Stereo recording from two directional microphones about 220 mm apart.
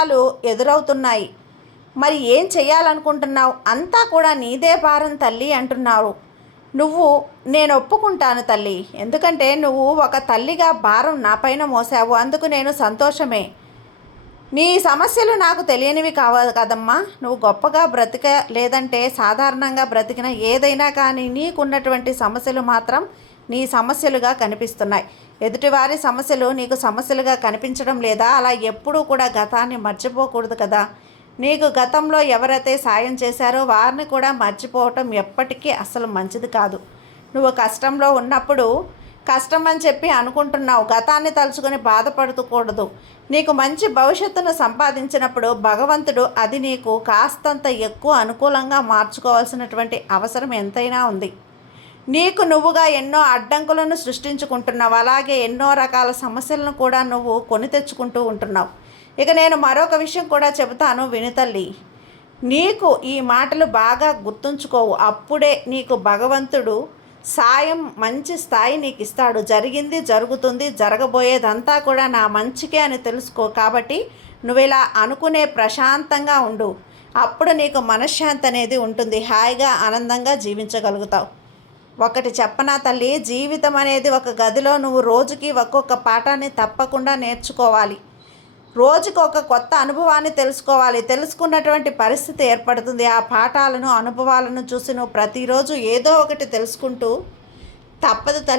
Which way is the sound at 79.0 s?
30° left (ahead or behind).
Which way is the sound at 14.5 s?
25° left (ahead or behind).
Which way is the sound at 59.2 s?
30° left (ahead or behind).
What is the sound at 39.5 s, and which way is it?
A woman's voice, 25° left (ahead or behind).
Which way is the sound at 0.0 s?
25° left (ahead or behind).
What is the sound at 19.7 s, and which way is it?
A woman's voice, 25° left (ahead or behind).